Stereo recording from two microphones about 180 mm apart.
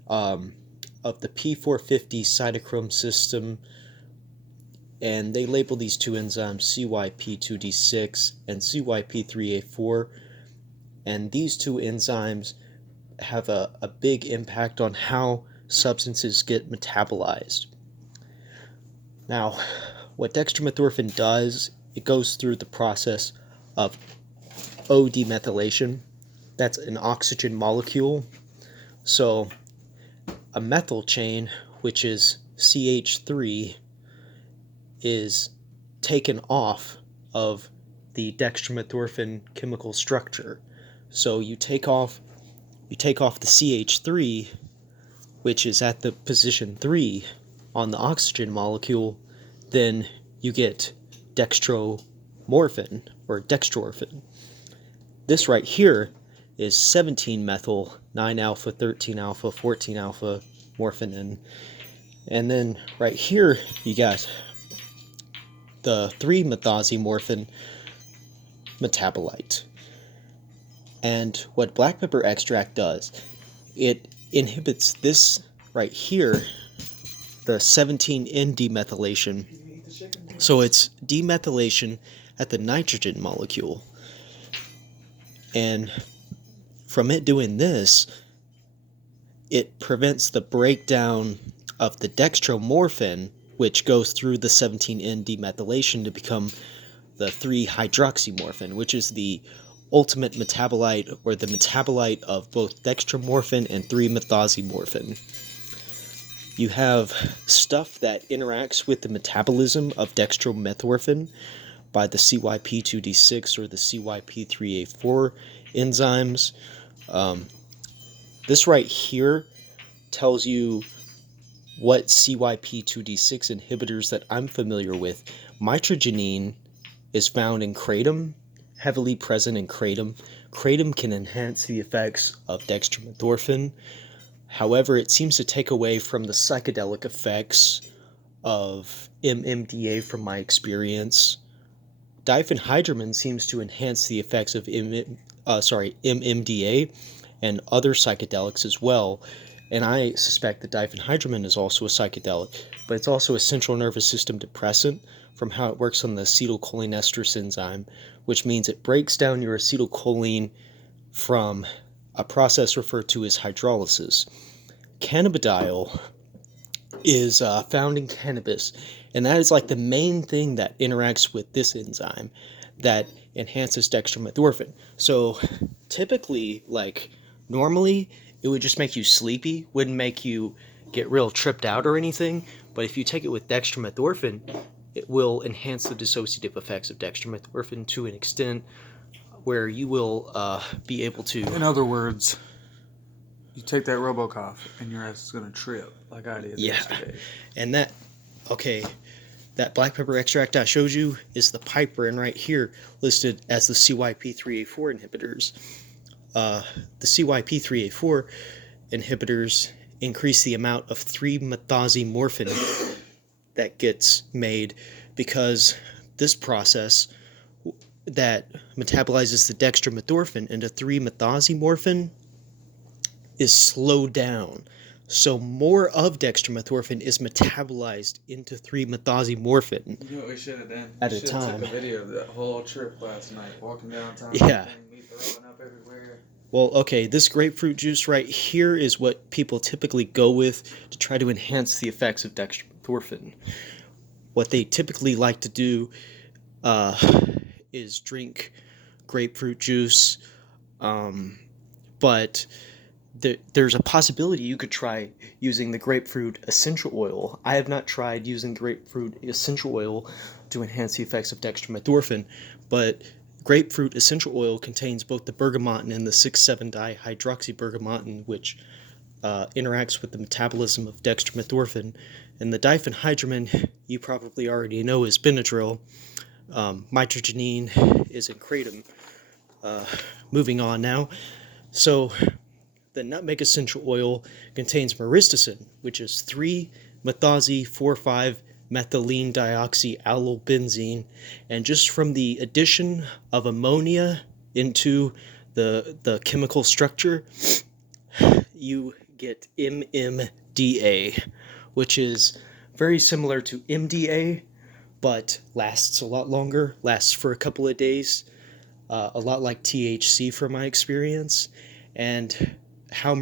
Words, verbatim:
um, of the P four fifty cytochrome system, and they label these two enzymes C Y P two D six and C Y P three A four, and these two enzymes have a, a big impact on how substances get metabolized. Now, what dextromethorphan does, it goes through the process of O-demethylation. That's an oxygen molecule. So a methyl chain, which is C H three, is taken off of the dextromethorphan chemical structure. So you take off you take off the C H three, which is at the position three on the oxygen molecule, then you get dextromorphin or dextrorphin. This right here is seventeen methyl, nine alpha, thirteen alpha, fourteen alpha morphinin. And then right here you got the three methoxymorphin metabolite. And what black pepper extract does, it inhibits this right here, the seventeen N demethylation. So it's demethylation at the nitrogen molecule. And from it doing this, it prevents the breakdown of the dextromorphin, which goes through the seventeen N demethylation to become the three hydroxymorphin, which is the ultimate metabolite, or the metabolite of both dextromorphin and three methoxymorphin. You have stuff that interacts with the metabolism of dextromethorphan by the C Y P two D six or the C Y P three A four enzymes. Um, this right here tells you what C Y P two D six inhibitors that I'm familiar with. Mitragynine is found in kratom, heavily present in kratom. Kratom can enhance the effects of dextromethorphan. However, it seems to take away from the psychedelic effects of M M D A from my experience. Diphenhydramine seems to enhance the effects of M uh, sorry, M M D A and other psychedelics as well. And I suspect that diphenhydramine is also a psychedelic, but it's also a central nervous system depressant from how it works on the acetylcholinesterase enzyme, which means it breaks down your acetylcholine from a process referred to as hydrolysis. Cannabidiol is uh, found in cannabis, and that is like the main thing that interacts with this enzyme that enhances dextromethorphan. So typically, like normally, it would just make you sleepy, wouldn't make you get real tripped out or anything, but if you take it with dextromethorphan, it will enhance the dissociative effects of dextromethorphan to an extent where you will uh, be able to... In other words, you take that RoboCough and your ass is going to trip like I did yeah. yesterday. And that, okay, that black pepper extract I showed you is the piperin right here listed as the C Y P three A four inhibitors. Uh, the C Y P three A four inhibitors increase the amount of three methazomorphin that gets made because this process that metabolizes the dextromethorphan into three methazomorphin is slowed down. So more of dextromethorphan is metabolized into three methazomorphin. You know what we should have done? At we a time. Took a video of that whole trip last night, walking downtown. Yeah. Me throwing up everywhere. Well, okay, this grapefruit juice right here is what people typically go with to try to enhance the effects of dextromethorphan. What they typically like to do uh, is drink grapefruit juice, um, but th- there's a possibility you could try using the grapefruit essential oil. I have not tried using grapefruit essential oil to enhance the effects of dextromethorphan, but grapefruit essential oil contains both the bergamottin and the six seven dihydroxybergamottin, which uh, interacts with the metabolism of dextromethorphan. And the diphenhydramine, you probably already know, is Benadryl. Um, mitragynine is in kratom. Uh, moving on now. So the nutmeg essential oil contains myristicin, which is three methazi four five methylene dioxyallobenzene, and just from the addition of ammonia into the the chemical structure, you get M M D A, which is very similar to M D A, but lasts a lot longer, lasts for a couple of days, uh, a lot like T H C from my experience. And how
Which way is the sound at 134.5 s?
30° right (ahead or behind).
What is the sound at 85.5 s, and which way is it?
Speech, 35° right (ahead or behind).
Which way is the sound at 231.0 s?
25° right (ahead or behind).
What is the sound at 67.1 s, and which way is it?
Speech, 30° right (ahead or behind).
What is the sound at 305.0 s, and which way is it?
Speech, 55° right (ahead or behind).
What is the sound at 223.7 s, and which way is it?
Speech, 50° right (ahead or behind).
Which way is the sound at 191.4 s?
25° right (ahead or behind).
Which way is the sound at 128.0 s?
15° right (ahead or behind).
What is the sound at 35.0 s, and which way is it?
Speech, 25° right (ahead or behind).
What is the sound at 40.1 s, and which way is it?
Speech, 20° right (ahead or behind).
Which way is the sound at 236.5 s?
55° right (ahead or behind).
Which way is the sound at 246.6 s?
55° right (ahead or behind).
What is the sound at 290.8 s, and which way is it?
Speech, 55° right (ahead or behind).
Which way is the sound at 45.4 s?
35° right (ahead or behind).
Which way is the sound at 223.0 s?
50° right (ahead or behind).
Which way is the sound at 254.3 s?
10° right (ahead or behind).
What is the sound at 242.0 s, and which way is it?
Speech, 5° left (ahead or behind).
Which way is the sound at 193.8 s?
10° left (ahead or behind).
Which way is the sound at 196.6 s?
70° right (ahead or behind).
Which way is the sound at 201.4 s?
55° right (ahead or behind).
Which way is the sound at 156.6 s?
30° right (ahead or behind).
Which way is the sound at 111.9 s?
35° right (ahead or behind).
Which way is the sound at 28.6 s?
25° right (ahead or behind).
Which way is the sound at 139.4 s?
15° right (ahead or behind).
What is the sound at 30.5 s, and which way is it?
Speech, 25° right (ahead or behind).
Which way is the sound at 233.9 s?
60° right (ahead or behind).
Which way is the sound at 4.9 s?
30° right (ahead or behind).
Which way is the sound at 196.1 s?
5° right (ahead or behind).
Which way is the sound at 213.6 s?
55° right (ahead or behind).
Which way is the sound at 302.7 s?
10° left (ahead or behind).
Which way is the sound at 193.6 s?
25° left (ahead or behind).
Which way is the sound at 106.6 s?
35° right (ahead or behind).